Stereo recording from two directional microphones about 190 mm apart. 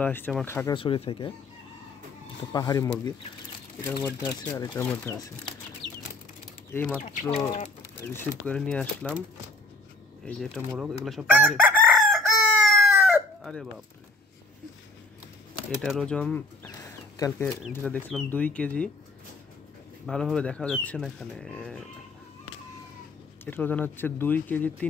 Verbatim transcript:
আসছে আমার খাগড়াছড়ি থেকে, তো পাহাড়ি মুরগি এটার মধ্যে আছে আর এটার মধ্যে আছে। এই মাত্র রিসিভ করে নিয়ে আসলাম। এই যে এটা মোরগ, এগুলো সব পাহাড়ি। আরে বাপরে, এটার ওজন কালকে যেটা দেখছিলাম দুই কেজি। ভালোভাবে দেখা যাচ্ছে না এখানে। এটার ওজন হচ্ছে দুই কেজি তিন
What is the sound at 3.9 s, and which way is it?
Speech, 20° left (ahead or behind).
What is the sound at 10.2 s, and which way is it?
Speech, centre (ahead or behind).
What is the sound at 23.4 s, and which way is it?
Speech, 10° left (ahead or behind).